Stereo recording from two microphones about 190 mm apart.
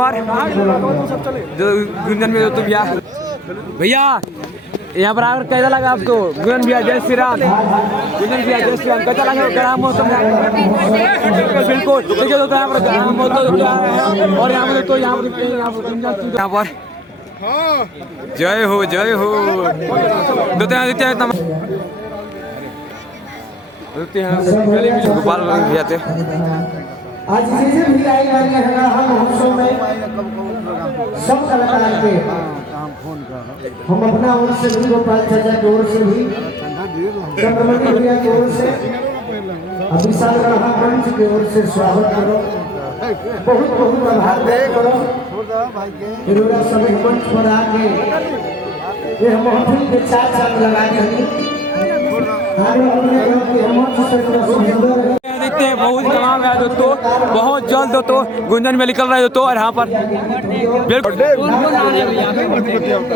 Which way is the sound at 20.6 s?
Centre (ahead or behind).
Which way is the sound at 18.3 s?
Centre (ahead or behind).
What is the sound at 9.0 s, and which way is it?
A man's voice, 20° right (ahead or behind).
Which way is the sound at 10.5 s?
55° left (ahead or behind).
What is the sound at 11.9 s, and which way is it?
A man's voice, 15° right (ahead or behind).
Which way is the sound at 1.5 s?
15° left (ahead or behind).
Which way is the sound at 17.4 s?
50° left (ahead or behind).